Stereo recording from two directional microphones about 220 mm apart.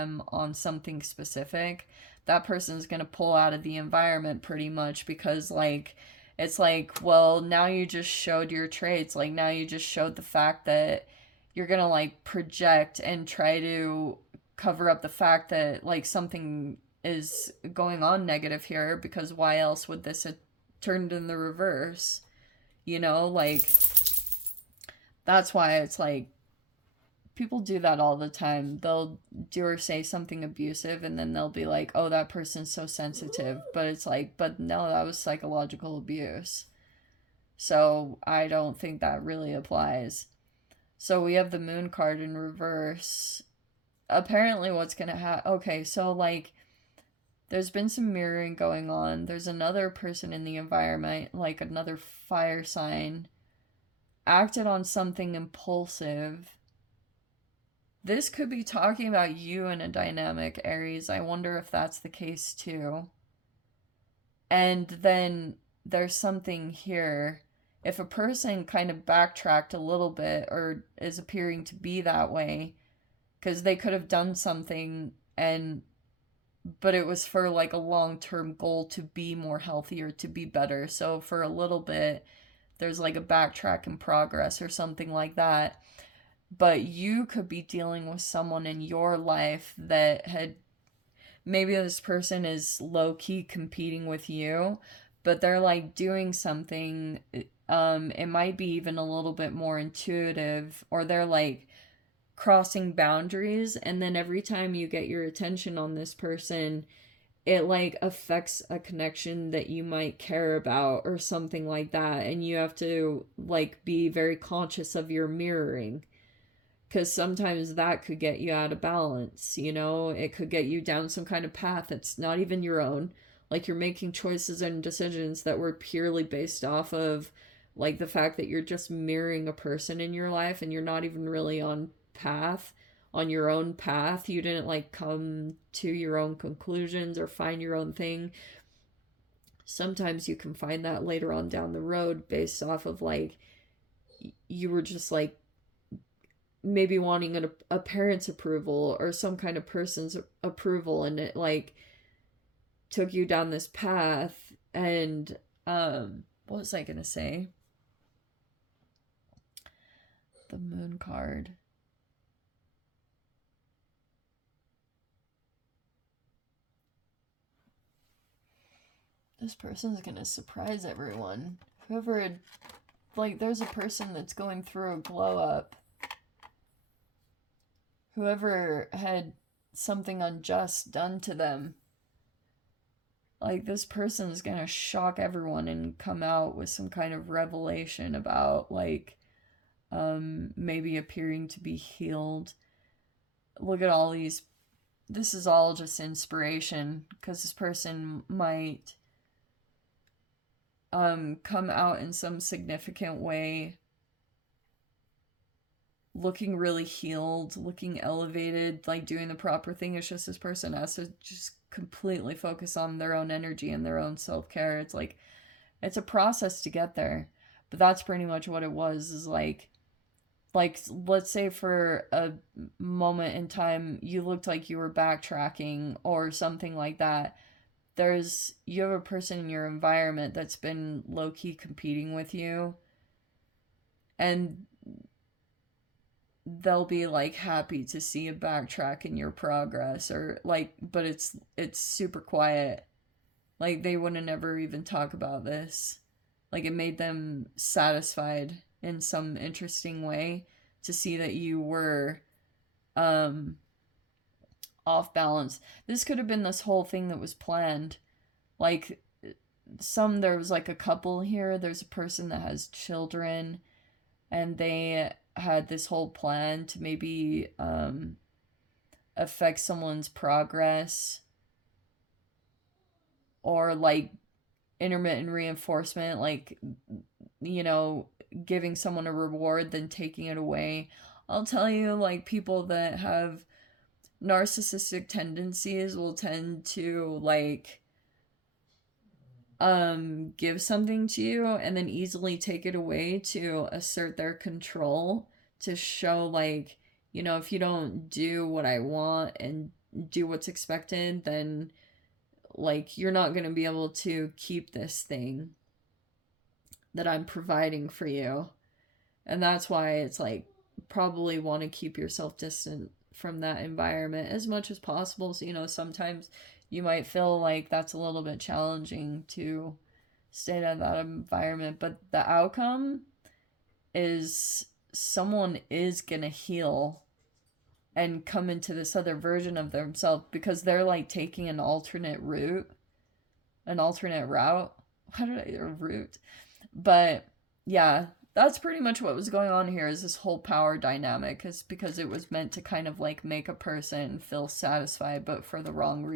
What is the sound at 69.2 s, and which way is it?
Speech, 40° right (ahead or behind).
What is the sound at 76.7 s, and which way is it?
Speech, 40° right (ahead or behind).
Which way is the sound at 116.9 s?
35° right (ahead or behind).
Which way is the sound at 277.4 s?
40° right (ahead or behind).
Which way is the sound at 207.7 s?
40° right (ahead or behind).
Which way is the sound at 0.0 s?
40° right (ahead or behind).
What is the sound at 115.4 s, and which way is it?
Speech, 35° right (ahead or behind).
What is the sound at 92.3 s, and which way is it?
Speech, 40° right (ahead or behind).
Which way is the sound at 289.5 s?
40° right (ahead or behind).